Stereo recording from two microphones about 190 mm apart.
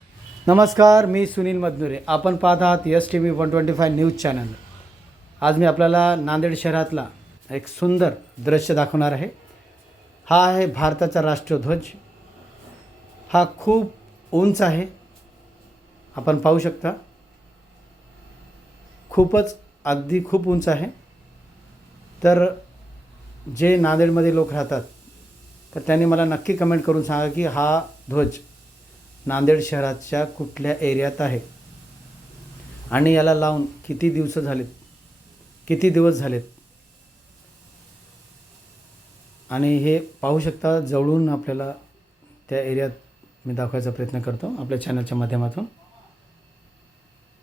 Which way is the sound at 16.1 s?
5° left (ahead or behind).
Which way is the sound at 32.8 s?
10° left (ahead or behind).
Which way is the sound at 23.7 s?
10° left (ahead or behind).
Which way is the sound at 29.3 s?
10° left (ahead or behind).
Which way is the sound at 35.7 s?
10° left (ahead or behind).